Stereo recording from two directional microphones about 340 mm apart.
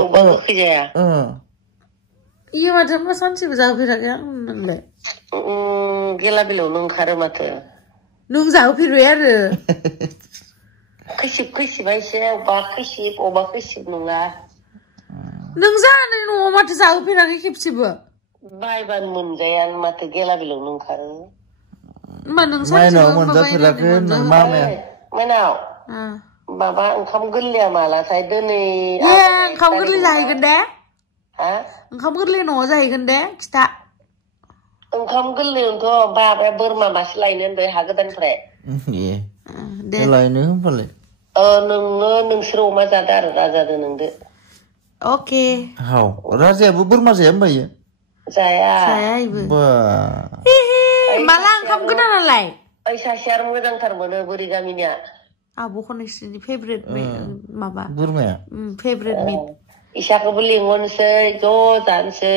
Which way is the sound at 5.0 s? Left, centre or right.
Centre.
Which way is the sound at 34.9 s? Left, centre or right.
Centre.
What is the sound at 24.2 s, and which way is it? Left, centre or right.
A man's voice, right.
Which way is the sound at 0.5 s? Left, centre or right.
Centre.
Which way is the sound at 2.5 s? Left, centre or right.
Centre.